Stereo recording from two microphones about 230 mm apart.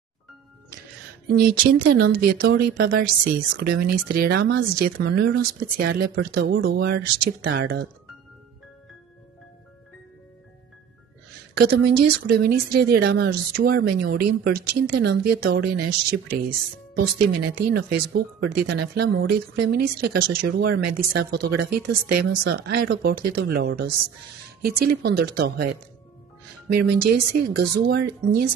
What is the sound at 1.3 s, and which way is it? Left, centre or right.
Speech, right.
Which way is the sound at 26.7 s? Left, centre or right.
Right.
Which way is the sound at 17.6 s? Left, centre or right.
Right.